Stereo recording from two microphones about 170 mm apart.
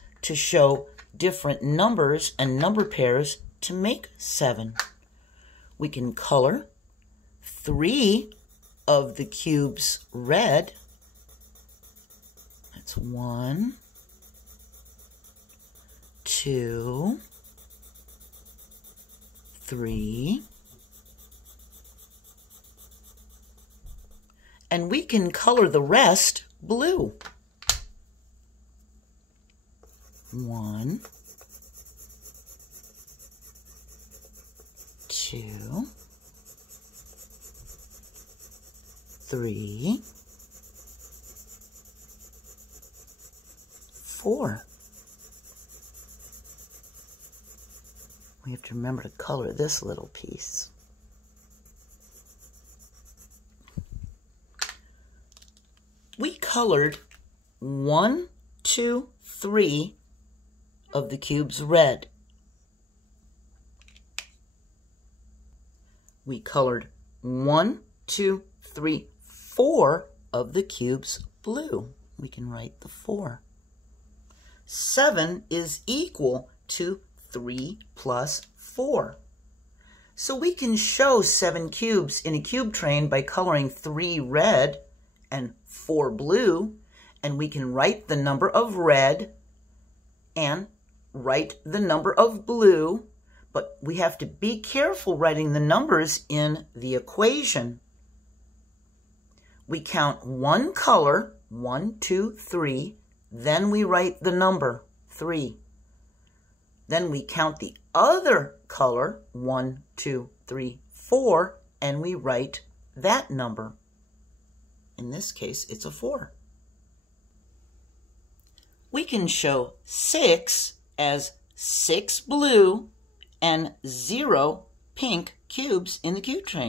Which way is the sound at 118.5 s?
45° left (ahead or behind).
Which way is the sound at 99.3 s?
15° left (ahead or behind).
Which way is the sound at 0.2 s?
45° left (ahead or behind).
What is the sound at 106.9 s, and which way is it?
Speech, 15° left (ahead or behind).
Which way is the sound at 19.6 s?
50° left (ahead or behind).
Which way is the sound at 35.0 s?
30° left (ahead or behind).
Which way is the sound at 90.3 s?
15° left (ahead or behind).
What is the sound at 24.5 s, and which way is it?
Speech, 55° left (ahead or behind).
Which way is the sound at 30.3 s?
30° left (ahead or behind).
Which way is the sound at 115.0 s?
30° left (ahead or behind).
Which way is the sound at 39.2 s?
25° left (ahead or behind).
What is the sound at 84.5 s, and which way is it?
Speech, 20° left (ahead or behind).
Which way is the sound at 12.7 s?
45° left (ahead or behind).